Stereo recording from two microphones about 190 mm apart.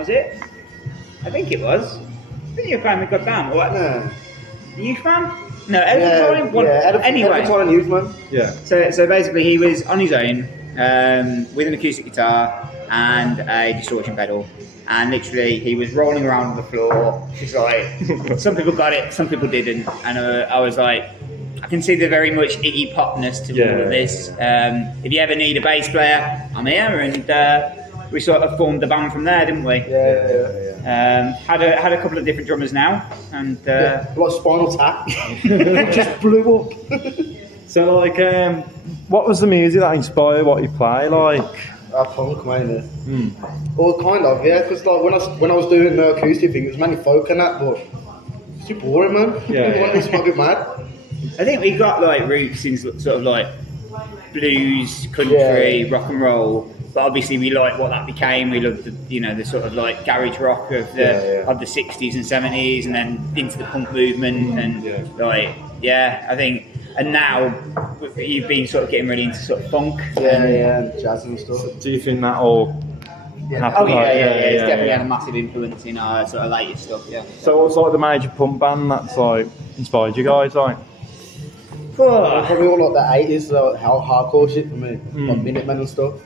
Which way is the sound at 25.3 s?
40° left (ahead or behind).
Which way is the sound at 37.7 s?
50° right (ahead or behind).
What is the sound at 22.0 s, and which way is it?
Speech, 90° left.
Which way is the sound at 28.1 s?
45° left (ahead or behind).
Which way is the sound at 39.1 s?
15° left (ahead or behind).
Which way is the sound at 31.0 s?
35° left (ahead or behind).